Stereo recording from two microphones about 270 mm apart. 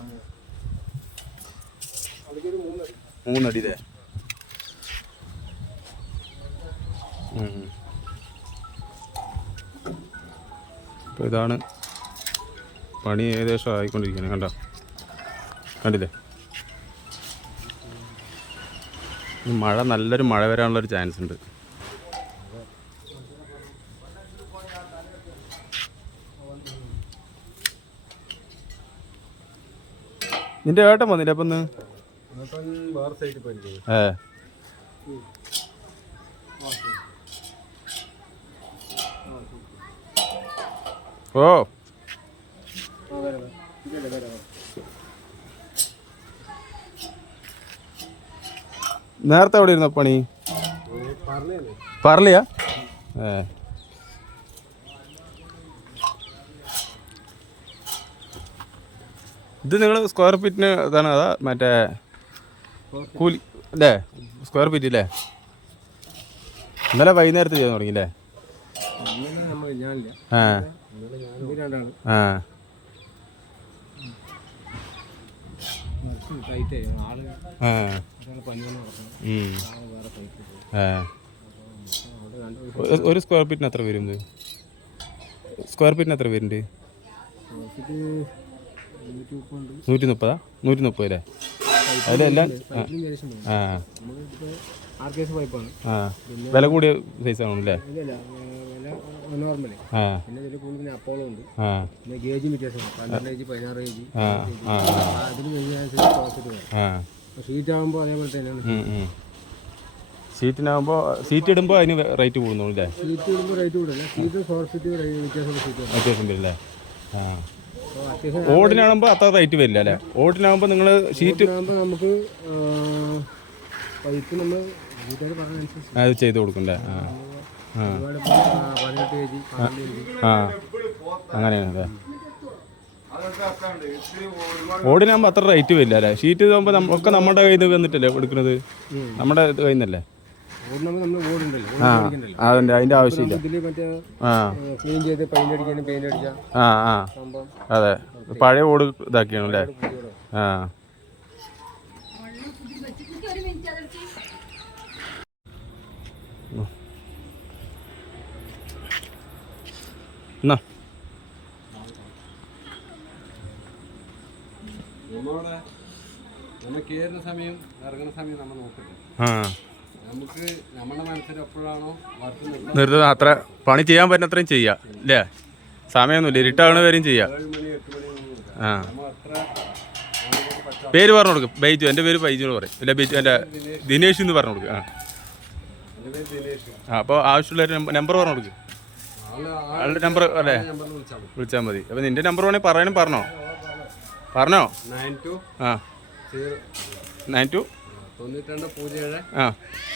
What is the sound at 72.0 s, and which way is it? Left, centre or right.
Speech, centre.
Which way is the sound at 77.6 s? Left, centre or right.
Left.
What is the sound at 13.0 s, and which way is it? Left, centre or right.
Speech, centre.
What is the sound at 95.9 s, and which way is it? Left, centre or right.
Speech, centre.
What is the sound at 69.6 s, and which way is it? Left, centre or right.
Speech, centre.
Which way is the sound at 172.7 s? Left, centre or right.
Centre.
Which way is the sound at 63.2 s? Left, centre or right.
Centre.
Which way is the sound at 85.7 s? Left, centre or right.
Left.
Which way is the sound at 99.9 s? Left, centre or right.
Left.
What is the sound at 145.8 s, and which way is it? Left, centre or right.
Speech, centre.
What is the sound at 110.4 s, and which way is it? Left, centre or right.
Speech, centre.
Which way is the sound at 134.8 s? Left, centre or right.
Left.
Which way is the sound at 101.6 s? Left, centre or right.
Left.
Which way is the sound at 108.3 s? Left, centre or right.
Centre.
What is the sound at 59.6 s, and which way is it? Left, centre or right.
Speech, centre.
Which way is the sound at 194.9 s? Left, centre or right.
Centre.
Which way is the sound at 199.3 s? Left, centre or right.
Centre.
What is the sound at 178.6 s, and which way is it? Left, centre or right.
Speech, centre.